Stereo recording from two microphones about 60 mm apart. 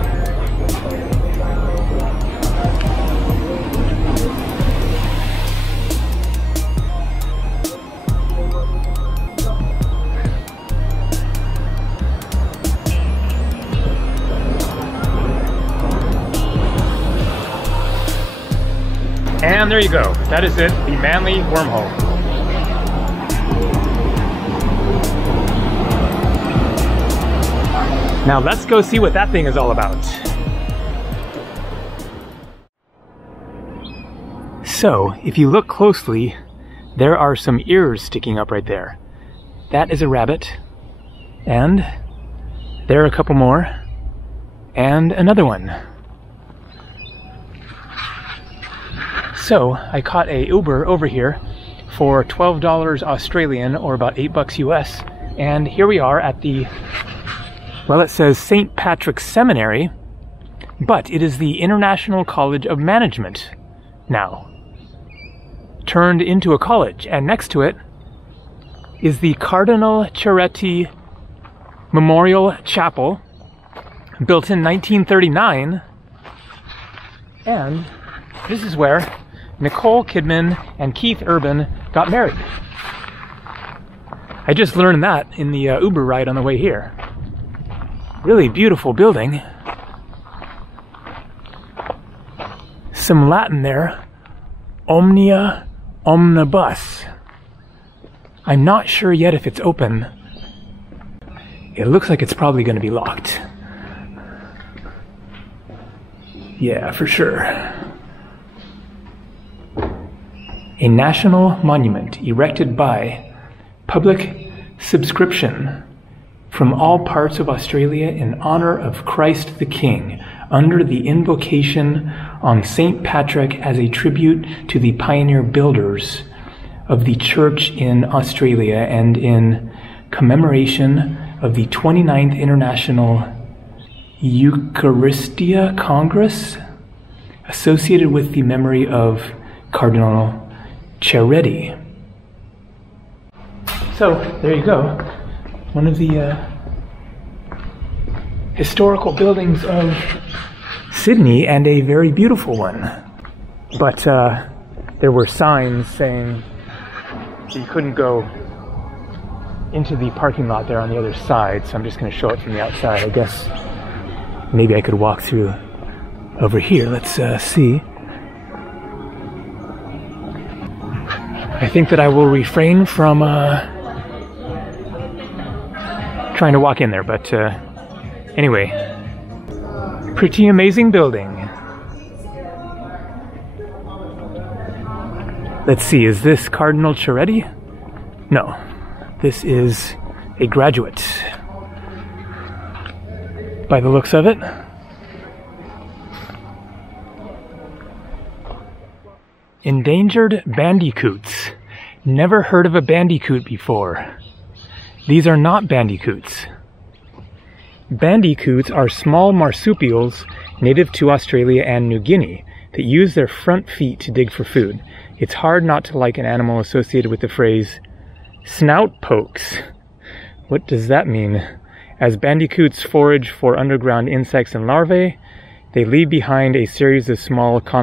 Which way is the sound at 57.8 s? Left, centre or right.
Right.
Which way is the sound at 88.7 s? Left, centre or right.
Centre.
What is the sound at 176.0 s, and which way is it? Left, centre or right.
Music, centre.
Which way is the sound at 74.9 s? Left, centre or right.
Right.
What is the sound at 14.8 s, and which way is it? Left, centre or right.
Music, centre.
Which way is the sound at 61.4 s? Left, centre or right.
Centre.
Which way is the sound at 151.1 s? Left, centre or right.
Right.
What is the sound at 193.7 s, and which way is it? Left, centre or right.
Speech, right.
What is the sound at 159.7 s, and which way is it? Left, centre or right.
Speech, centre.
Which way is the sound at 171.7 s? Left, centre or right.
Centre.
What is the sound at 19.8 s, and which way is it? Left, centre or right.
Speech, centre.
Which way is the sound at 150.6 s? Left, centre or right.
Right.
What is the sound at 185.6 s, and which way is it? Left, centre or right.
Speech, right.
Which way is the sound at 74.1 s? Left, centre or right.
Right.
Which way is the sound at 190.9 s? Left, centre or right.
Right.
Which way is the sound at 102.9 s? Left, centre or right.
Right.